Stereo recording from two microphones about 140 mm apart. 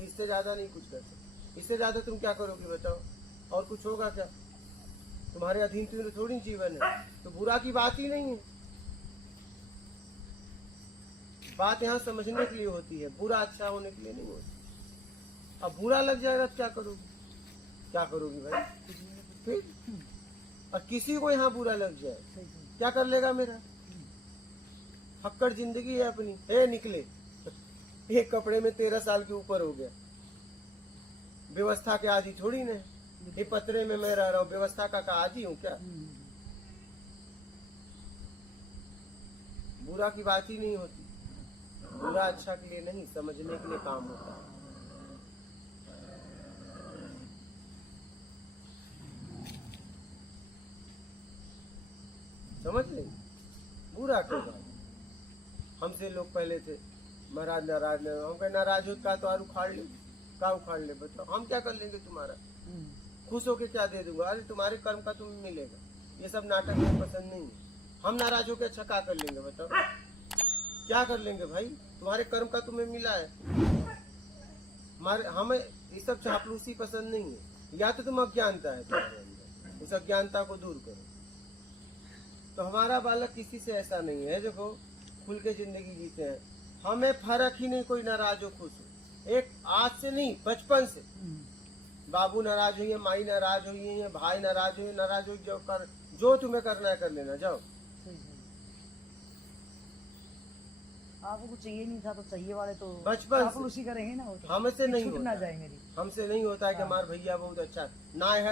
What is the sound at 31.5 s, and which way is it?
A man's voice, 20° right (ahead or behind).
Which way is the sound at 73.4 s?
Centre (ahead or behind).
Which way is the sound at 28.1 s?
20° right (ahead or behind).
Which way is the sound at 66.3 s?
15° right (ahead or behind).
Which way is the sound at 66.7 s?
Centre (ahead or behind).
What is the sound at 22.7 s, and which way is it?
A man's voice, 20° right (ahead or behind).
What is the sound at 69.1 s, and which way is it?
Speech, centre (ahead or behind).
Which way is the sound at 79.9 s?
15° right (ahead or behind).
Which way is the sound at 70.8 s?
15° right (ahead or behind).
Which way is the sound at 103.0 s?
15° right (ahead or behind).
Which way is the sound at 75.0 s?
20° right (ahead or behind).